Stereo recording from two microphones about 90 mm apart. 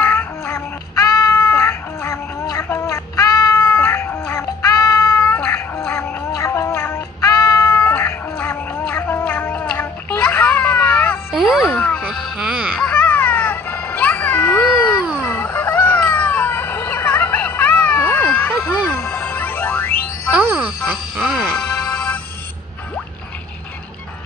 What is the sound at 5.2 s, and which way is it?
Music, 20° left (ahead or behind).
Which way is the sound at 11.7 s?
15° left (ahead or behind).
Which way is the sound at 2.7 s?
35° left (ahead or behind).